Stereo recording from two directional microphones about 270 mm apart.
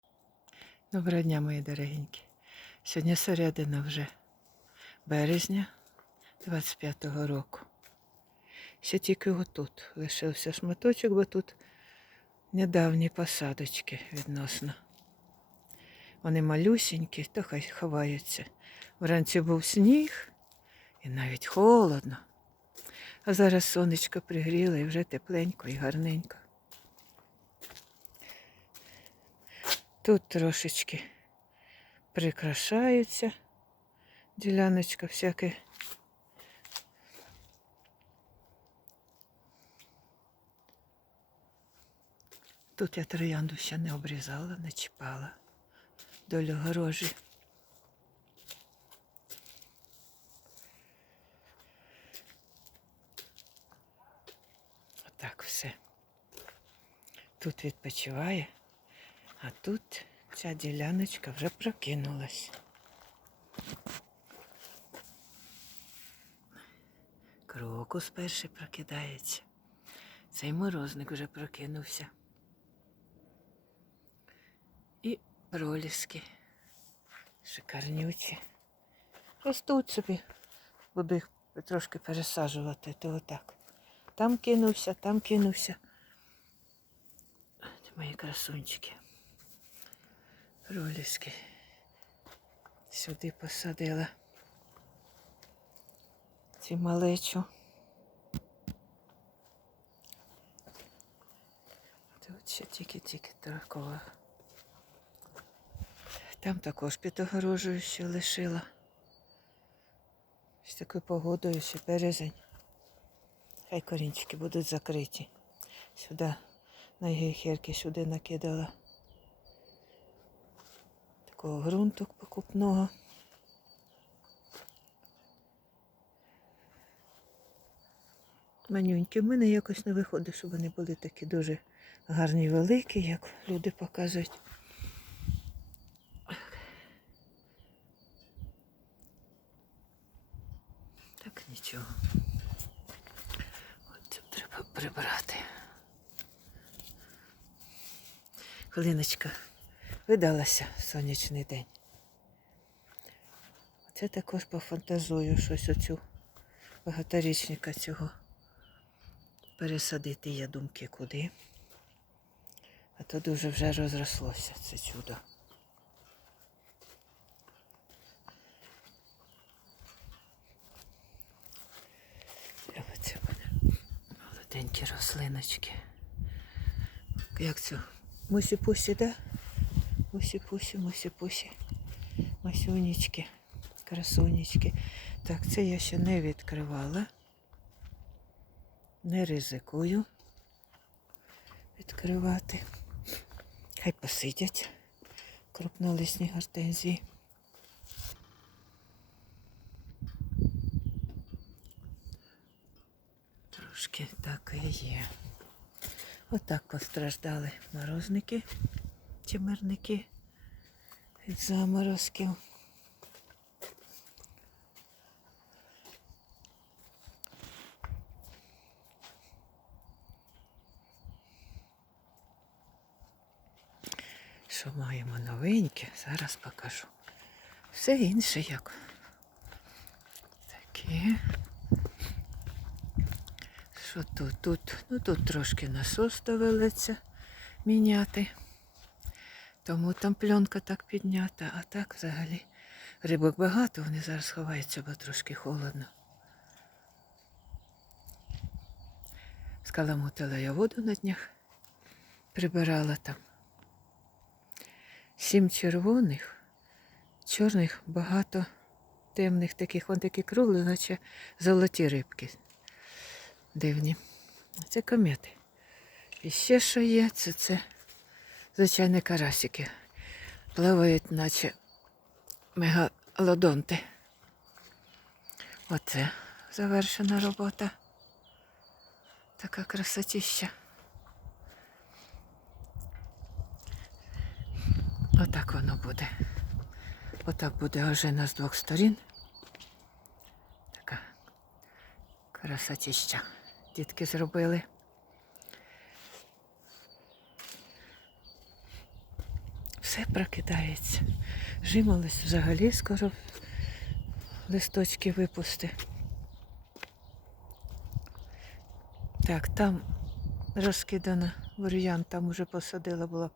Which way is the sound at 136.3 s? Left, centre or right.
Centre.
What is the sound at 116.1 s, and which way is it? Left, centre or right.
Speech, centre.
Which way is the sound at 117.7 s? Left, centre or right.
Left.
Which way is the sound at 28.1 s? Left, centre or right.
Centre.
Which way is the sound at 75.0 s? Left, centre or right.
Centre.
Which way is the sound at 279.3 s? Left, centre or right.
Centre.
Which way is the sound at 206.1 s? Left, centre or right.
Centre.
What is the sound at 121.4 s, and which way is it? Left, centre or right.
Speech, centre.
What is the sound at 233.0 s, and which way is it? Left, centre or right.
Speech, centre.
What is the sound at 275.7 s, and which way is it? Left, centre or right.
Speech, centre.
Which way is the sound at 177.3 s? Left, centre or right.
Centre.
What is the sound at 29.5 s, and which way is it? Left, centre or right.
Speech, centre.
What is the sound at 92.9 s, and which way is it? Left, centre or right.
Speech, centre.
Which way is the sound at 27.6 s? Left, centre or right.
Centre.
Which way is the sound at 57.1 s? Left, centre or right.
Centre.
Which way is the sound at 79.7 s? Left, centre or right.
Centre.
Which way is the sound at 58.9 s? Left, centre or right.
Centre.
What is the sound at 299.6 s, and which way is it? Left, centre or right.
Speech, centre.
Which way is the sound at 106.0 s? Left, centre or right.
Centre.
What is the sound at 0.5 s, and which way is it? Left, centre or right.
Speech, centre.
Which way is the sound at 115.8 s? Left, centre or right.
Left.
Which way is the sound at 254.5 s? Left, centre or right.
Centre.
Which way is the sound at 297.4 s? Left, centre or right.
Right.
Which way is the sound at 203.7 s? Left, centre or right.
Centre.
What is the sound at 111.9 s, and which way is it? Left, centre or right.
Speech, centre.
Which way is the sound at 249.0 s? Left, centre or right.
Centre.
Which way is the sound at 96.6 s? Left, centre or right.
Centre.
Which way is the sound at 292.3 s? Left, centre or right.
Centre.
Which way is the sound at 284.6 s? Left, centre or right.
Centre.